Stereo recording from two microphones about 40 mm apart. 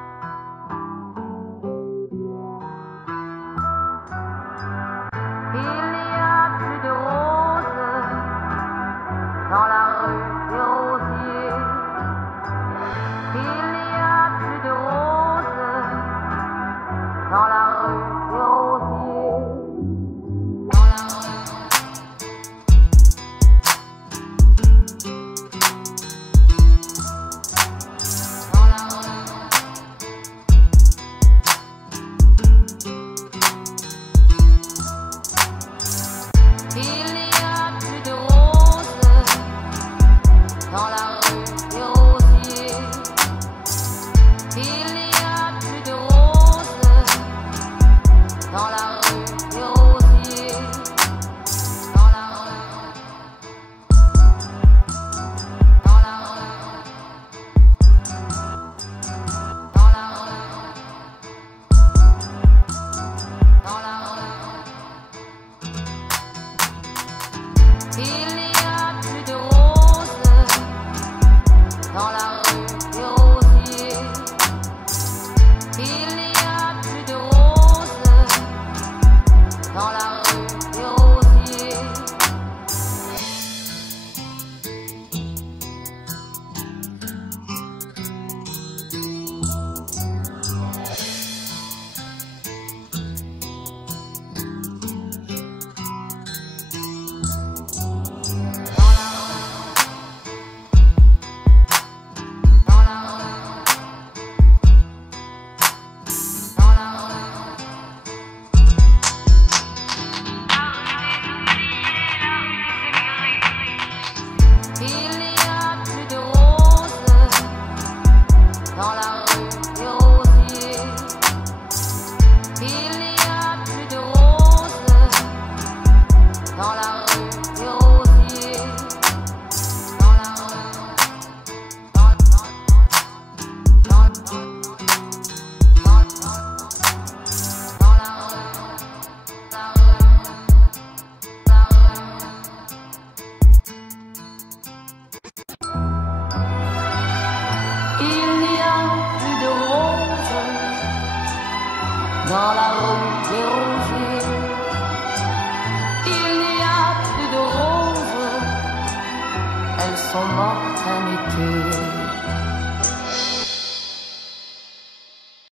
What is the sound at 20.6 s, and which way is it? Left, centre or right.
Music, left.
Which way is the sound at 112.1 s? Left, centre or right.
Left.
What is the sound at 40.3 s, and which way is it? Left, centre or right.
Music, left.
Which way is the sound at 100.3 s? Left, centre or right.
Left.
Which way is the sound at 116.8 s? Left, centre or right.
Left.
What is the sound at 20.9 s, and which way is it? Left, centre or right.
Music, centre.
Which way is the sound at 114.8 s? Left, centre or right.
Left.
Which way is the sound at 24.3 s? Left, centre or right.
Centre.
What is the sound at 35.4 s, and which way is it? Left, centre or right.
Music, centre.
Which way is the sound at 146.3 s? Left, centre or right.
Left.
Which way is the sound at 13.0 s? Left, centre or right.
Centre.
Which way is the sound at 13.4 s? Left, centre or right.
Left.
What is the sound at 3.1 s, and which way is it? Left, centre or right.
Music, left.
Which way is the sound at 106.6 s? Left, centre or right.
Left.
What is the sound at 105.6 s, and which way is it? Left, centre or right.
Music, centre.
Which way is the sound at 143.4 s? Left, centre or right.
Centre.